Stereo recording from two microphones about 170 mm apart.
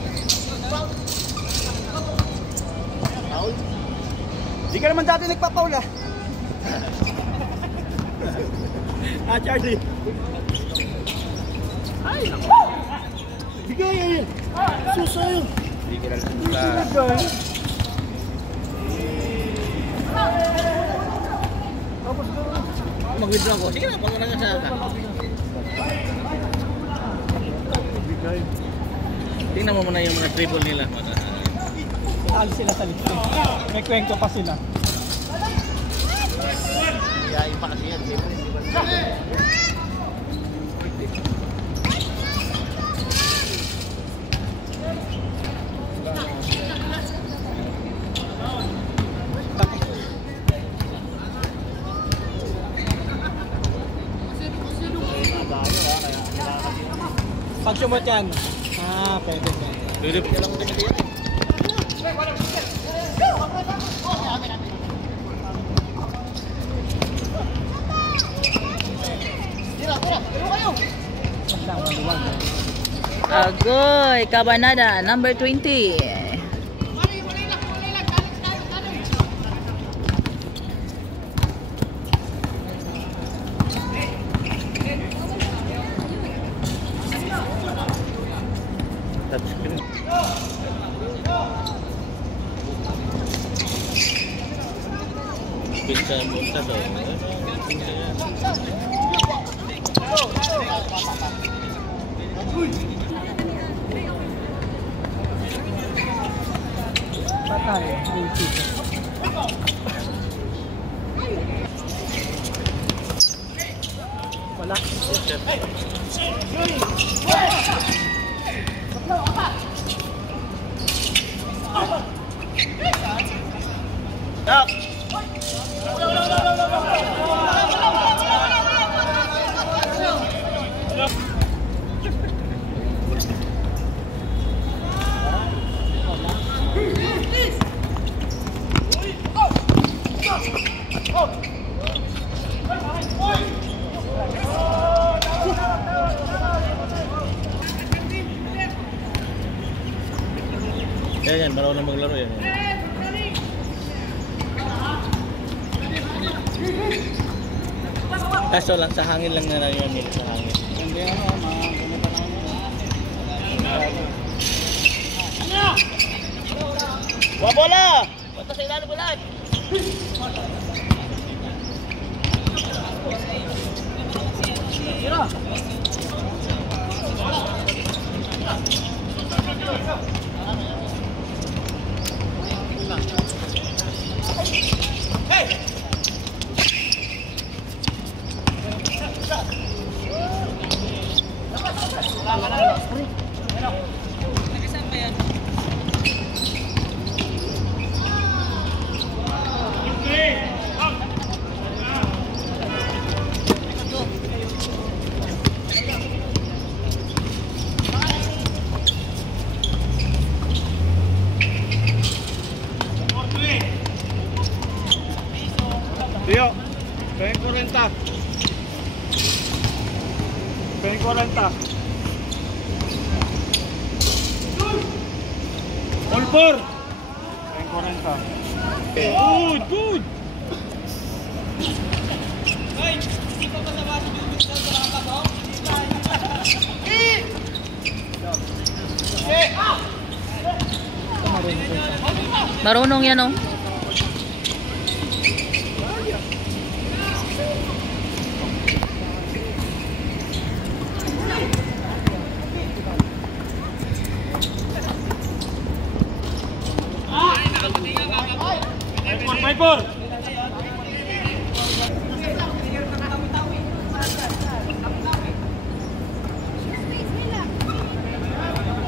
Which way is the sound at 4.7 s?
15° right (ahead or behind).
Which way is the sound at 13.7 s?
55° right (ahead or behind).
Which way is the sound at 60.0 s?
90° left.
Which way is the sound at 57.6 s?
35° right (ahead or behind).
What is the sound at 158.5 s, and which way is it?
Speech, 75° left (ahead or behind).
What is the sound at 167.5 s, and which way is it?
Speech, 50° left (ahead or behind).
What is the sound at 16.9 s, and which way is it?
A man's voice, 15° right (ahead or behind).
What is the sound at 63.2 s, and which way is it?
Music, 50° left (ahead or behind).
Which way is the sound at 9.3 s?
50° right (ahead or behind).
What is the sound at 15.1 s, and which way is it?
Speech, 30° right (ahead or behind).